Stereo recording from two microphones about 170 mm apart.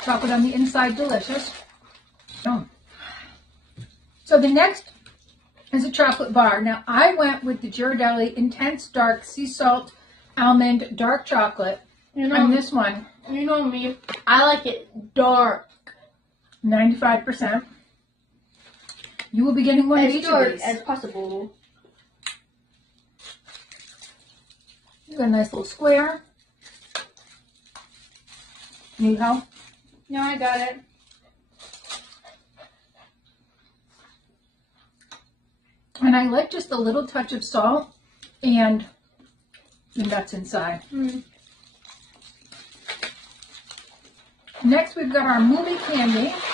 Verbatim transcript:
Chocolate on the inside, delicious. Oh. So the next is a chocolate bar. Now I went with the Ghirardelli Intense Dark Sea Salt Almond Dark Chocolate. You know, and this one. You know me, I like it dark. ninety-five percent. You will be getting one as of each of these. As possible. You got a nice little square. Need help? No, I got it. And I like just a little touch of salt and the nuts inside. Mm. Next, we've got our movie candy.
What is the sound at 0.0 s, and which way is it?
A woman's voice, 15° left (ahead or behind).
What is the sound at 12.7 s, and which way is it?
A woman's voice, 10° left (ahead or behind).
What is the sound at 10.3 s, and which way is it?
A woman's voice, 25° left (ahead or behind).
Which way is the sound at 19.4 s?
25° left (ahead or behind).